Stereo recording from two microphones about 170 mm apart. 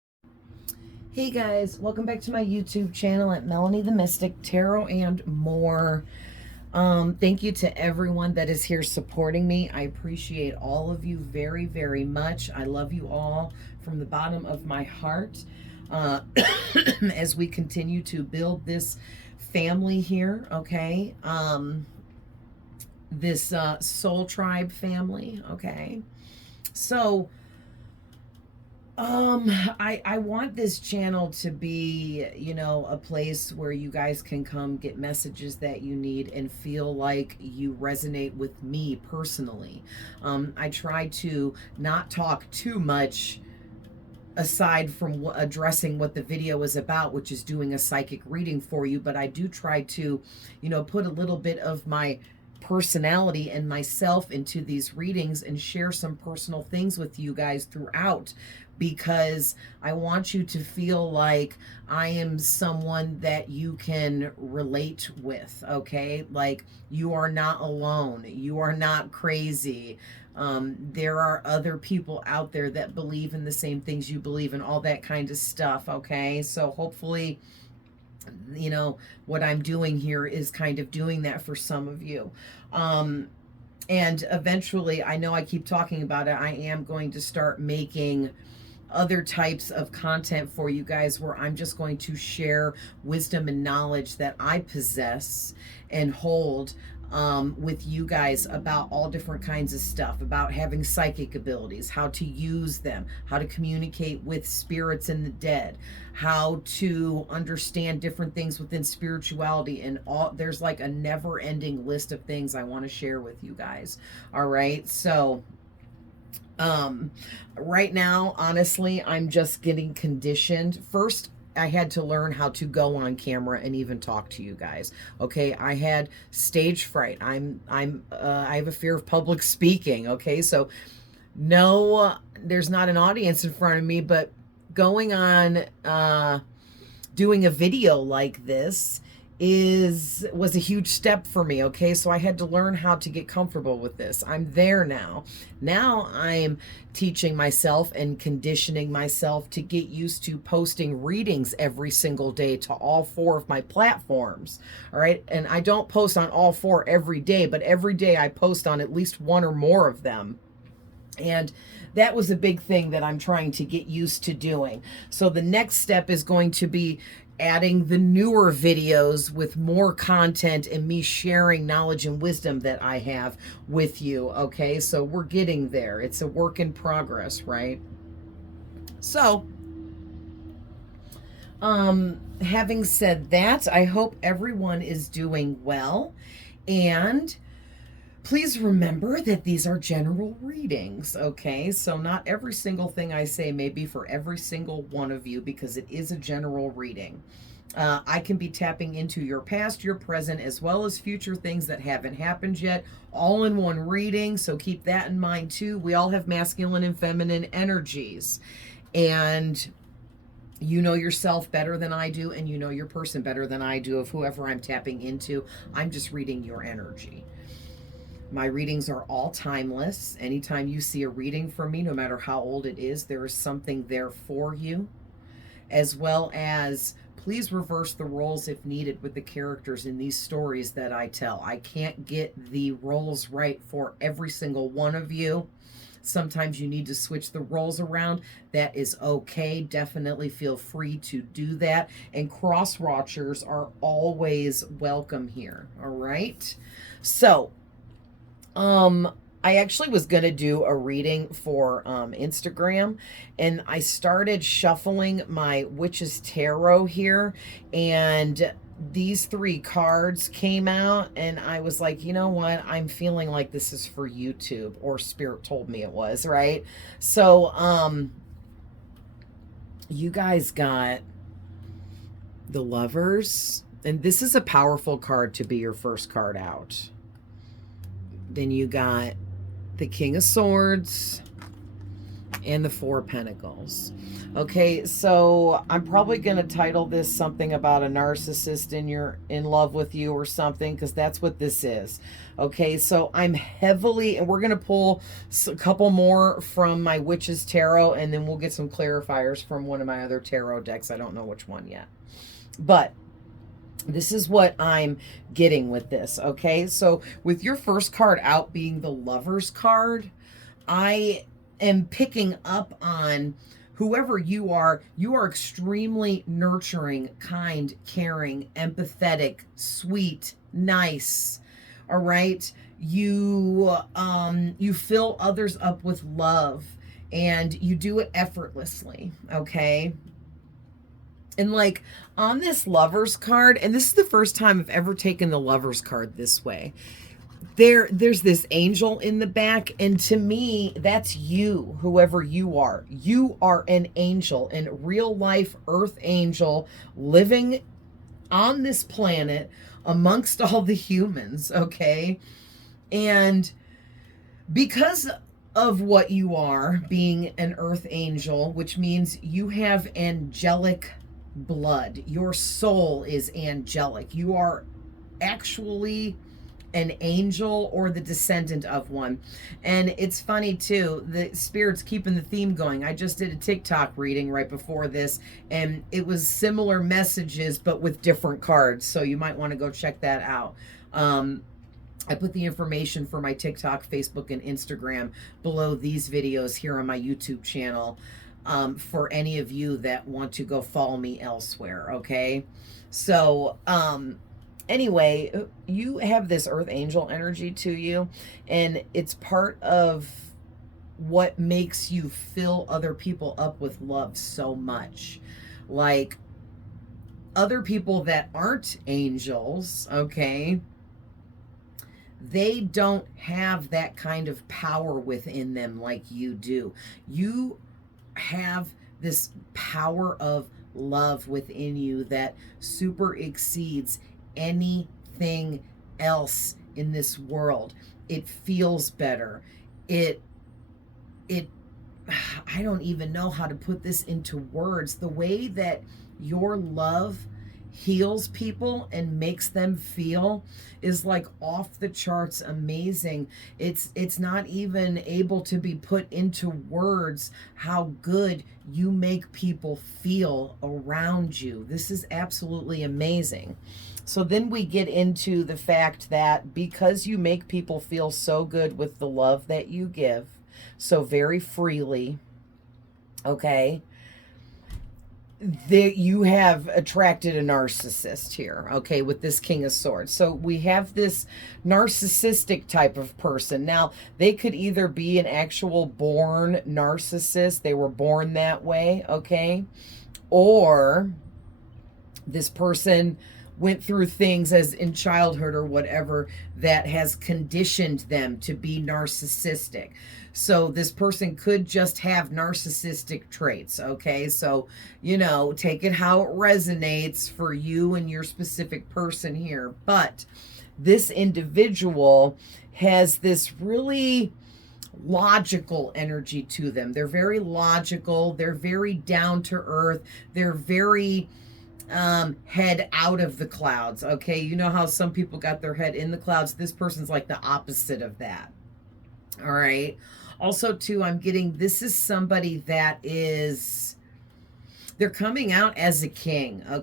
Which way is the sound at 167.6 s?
65° right (ahead or behind).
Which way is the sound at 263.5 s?
55° right (ahead or behind).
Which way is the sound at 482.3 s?
50° right (ahead or behind).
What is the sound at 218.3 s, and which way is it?
Speech, 60° right (ahead or behind).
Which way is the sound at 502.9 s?
50° right (ahead or behind).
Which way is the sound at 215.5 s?
60° right (ahead or behind).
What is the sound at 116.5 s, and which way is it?
Speech, 55° right (ahead or behind).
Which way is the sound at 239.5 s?
60° right (ahead or behind).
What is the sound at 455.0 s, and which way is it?
Speech, 50° right (ahead or behind).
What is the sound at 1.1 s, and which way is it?
Speech, 65° right (ahead or behind).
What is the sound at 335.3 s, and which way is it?
Speech, 55° right (ahead or behind).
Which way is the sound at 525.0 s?
55° right (ahead or behind).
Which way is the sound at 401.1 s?
55° right (ahead or behind).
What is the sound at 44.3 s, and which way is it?
A woman's voice, 60° right (ahead or behind).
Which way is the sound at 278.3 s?
55° right (ahead or behind).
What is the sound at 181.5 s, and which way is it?
Speech, 55° right (ahead or behind).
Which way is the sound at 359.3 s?
55° right (ahead or behind).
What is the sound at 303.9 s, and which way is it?
A woman's voice, 50° right (ahead or behind).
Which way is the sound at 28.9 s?
60° right (ahead or behind).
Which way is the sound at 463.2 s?
50° right (ahead or behind).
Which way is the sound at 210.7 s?
55° right (ahead or behind).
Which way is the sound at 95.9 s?
60° right (ahead or behind).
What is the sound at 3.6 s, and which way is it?
Speech, 35° right (ahead or behind).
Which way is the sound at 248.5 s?
50° right (ahead or behind).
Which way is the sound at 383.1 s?
60° right (ahead or behind).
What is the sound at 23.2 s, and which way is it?
Speech, 55° right (ahead or behind).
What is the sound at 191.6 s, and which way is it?
Speech, 60° right (ahead or behind).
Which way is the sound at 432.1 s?
60° right (ahead or behind).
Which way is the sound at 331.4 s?
60° right (ahead or behind).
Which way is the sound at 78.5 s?
60° right (ahead or behind).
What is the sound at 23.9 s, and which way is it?
A woman's voice, 55° right (ahead or behind).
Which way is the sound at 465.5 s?
50° right (ahead or behind).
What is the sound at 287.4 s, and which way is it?
Speech, 45° right (ahead or behind).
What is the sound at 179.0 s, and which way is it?
Speech, 60° right (ahead or behind).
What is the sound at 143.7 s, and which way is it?
Speech, 55° right (ahead or behind).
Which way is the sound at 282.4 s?
60° right (ahead or behind).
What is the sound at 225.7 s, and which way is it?
Speech, 60° right (ahead or behind).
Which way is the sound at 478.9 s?
50° right (ahead or behind).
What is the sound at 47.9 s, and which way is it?
Speech, 60° right (ahead or behind).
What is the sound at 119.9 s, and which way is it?
Speech, 55° right (ahead or behind).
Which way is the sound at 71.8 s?
60° right (ahead or behind).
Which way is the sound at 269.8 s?
50° right (ahead or behind).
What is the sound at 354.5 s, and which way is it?
Speech, 60° right (ahead or behind).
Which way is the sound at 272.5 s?
55° right (ahead or behind).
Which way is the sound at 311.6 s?
55° right (ahead or behind).